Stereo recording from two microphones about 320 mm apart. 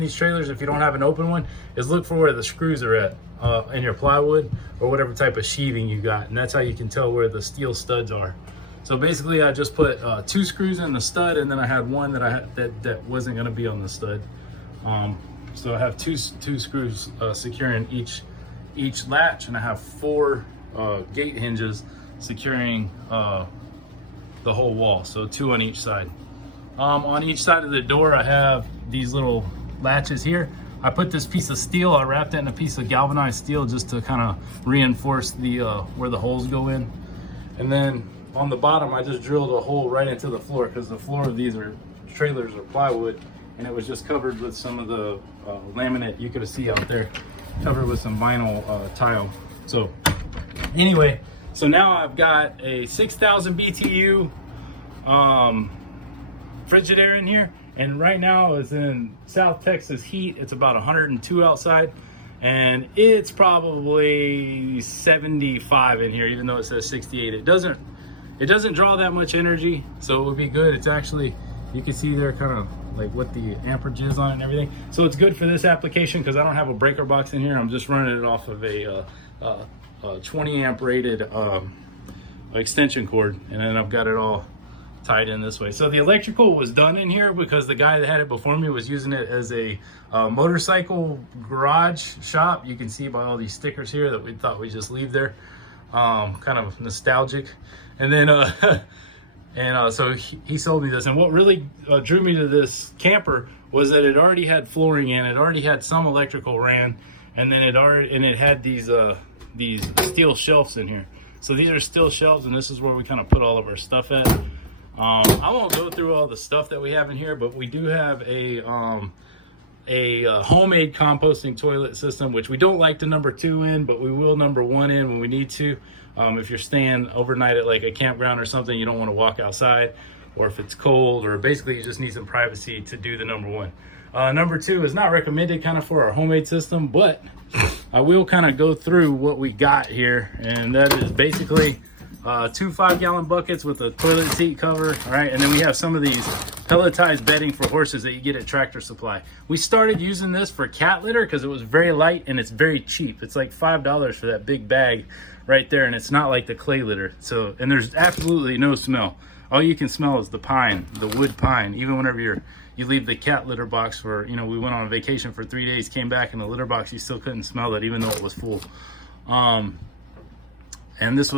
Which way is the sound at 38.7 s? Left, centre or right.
Right.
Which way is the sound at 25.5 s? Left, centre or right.
Centre.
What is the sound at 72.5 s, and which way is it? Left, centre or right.
Speech, left.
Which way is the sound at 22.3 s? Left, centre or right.
Centre.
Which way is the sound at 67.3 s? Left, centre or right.
Centre.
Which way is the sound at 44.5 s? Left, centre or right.
Centre.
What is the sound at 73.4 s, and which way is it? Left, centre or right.
Speech, centre.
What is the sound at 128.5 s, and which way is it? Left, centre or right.
Speech, centre.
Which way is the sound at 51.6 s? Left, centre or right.
Centre.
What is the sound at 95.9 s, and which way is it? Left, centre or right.
Speech, centre.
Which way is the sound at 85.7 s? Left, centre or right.
Right.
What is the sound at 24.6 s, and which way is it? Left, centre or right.
Speech, right.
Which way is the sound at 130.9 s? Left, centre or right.
Centre.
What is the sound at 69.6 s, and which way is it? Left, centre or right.
Speech, right.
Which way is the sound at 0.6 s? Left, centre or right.
Centre.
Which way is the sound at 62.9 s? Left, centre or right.
Right.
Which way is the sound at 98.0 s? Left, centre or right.
Centre.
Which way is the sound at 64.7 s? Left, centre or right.
Right.